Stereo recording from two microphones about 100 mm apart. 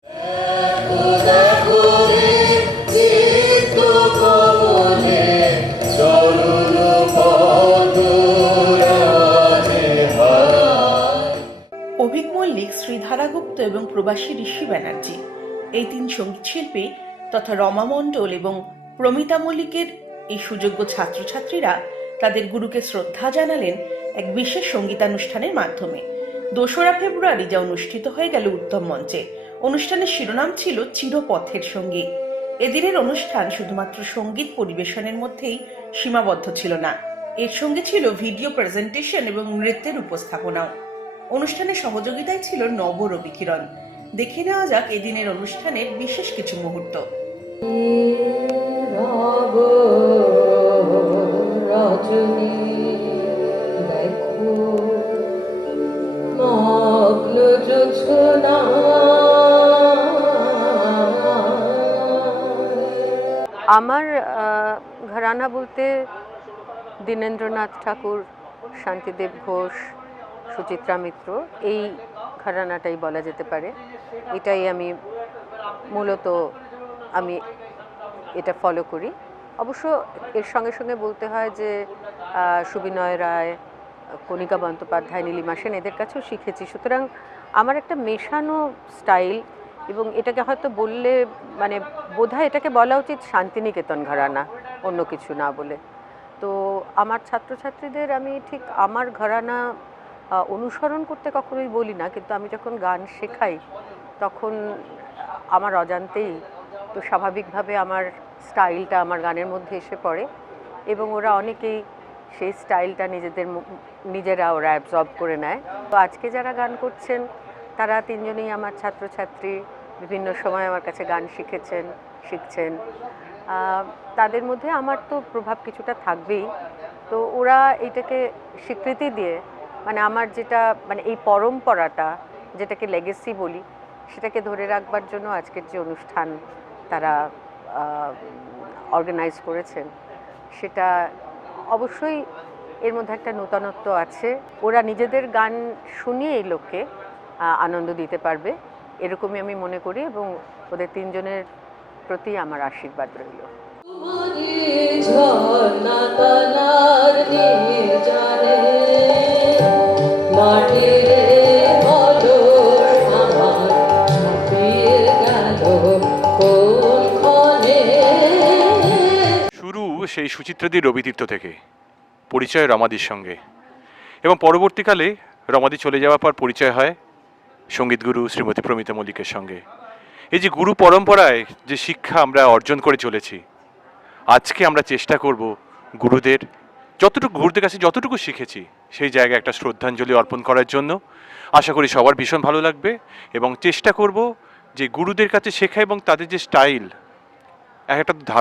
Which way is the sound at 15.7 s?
15° right (ahead or behind).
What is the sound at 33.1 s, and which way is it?
A woman's voice, 15° right (ahead or behind).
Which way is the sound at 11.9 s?
15° right (ahead or behind).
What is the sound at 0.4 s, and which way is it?
Choir, 40° right (ahead or behind).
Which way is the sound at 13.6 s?
15° right (ahead or behind).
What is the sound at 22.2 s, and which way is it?
A woman's voice, 15° right (ahead or behind).